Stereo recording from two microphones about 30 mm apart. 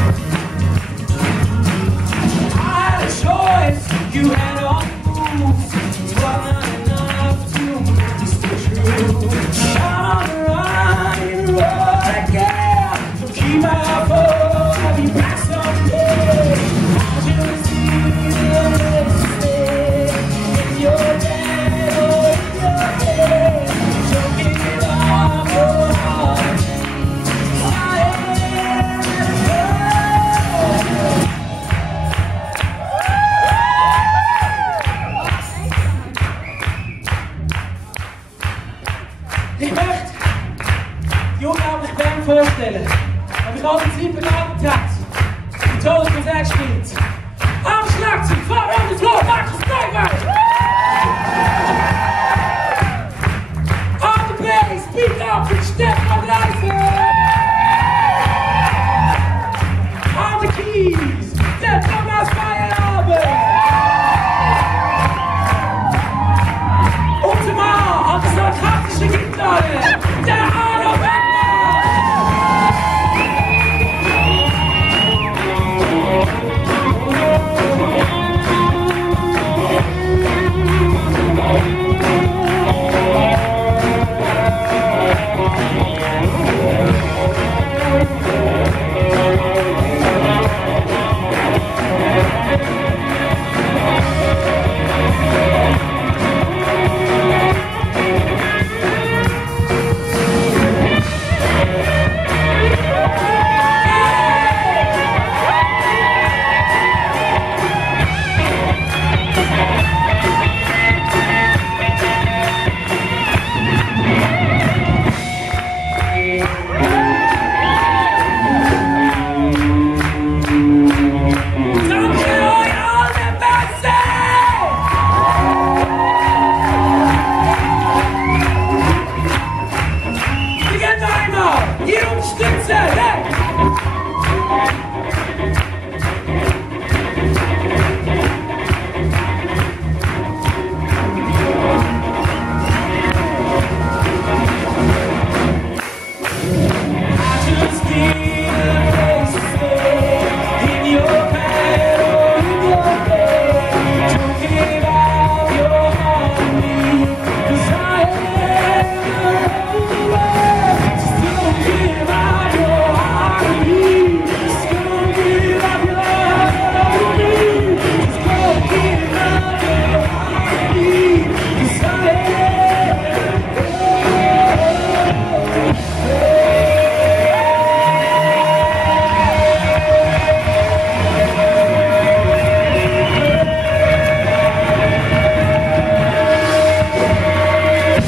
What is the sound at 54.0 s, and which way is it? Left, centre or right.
Music, centre.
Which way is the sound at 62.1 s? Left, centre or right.
Centre.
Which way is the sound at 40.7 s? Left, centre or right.
Centre.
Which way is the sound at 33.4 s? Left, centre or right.
Centre.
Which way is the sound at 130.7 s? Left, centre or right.
Centre.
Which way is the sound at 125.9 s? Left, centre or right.
Right.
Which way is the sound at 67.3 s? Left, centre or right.
Centre.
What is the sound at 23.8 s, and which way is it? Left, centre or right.
Music, centre.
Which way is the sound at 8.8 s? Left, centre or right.
Centre.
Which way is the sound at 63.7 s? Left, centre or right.
Centre.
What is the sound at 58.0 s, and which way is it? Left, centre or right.
Music, centre.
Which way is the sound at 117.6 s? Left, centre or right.
Centre.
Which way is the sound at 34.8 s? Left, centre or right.
Centre.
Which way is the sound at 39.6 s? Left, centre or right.
Centre.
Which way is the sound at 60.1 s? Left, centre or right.
Centre.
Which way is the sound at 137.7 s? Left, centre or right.
Centre.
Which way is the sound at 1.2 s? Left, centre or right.
Centre.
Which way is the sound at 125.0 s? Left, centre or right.
Centre.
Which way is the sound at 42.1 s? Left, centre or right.
Centre.